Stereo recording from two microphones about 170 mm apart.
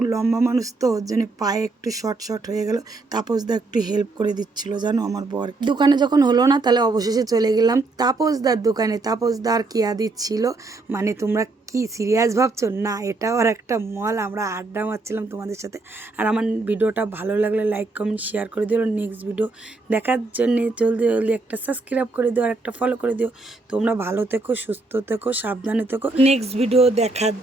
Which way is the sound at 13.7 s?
15° right (ahead or behind).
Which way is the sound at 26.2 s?
40° right (ahead or behind).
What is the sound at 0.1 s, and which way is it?
A woman's voice, 15° right (ahead or behind).